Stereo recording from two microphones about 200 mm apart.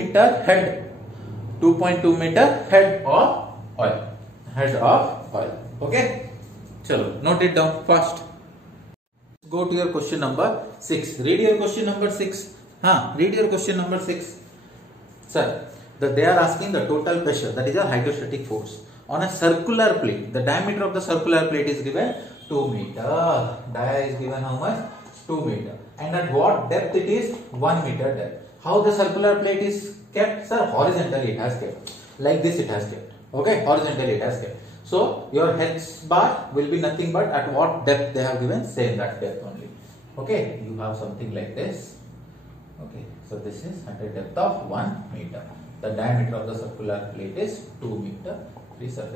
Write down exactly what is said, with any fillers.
meter head, two point two meter head of oil, head of oil. Okay, chalo note it down fast. Go to your question number six. Read your question number six. Huh? Read your question number six. Sir, that they are asking the total pressure, that is a hydrostatic force on a circular plate. The diameter of the circular plate is given two meter. Dia is given how much? two meter. And at what depth it is? one meter depth. How the circular plate is kept? Sir, horizontally it has kept. Like this it has kept. Okay, horizontally it has kept. So your hex bar will be nothing but at what depth they have given, same that depth only. Okay, you have something like this. Okay, so this is at a depth of one meter. The diameter of the circular plate is two meter. Please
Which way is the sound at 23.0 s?
15° left (ahead or behind).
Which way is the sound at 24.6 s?
15° left (ahead or behind).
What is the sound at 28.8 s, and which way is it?
A man's voice, 15° left (ahead or behind).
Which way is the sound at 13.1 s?
50° right (ahead or behind).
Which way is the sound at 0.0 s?
10° right (ahead or behind).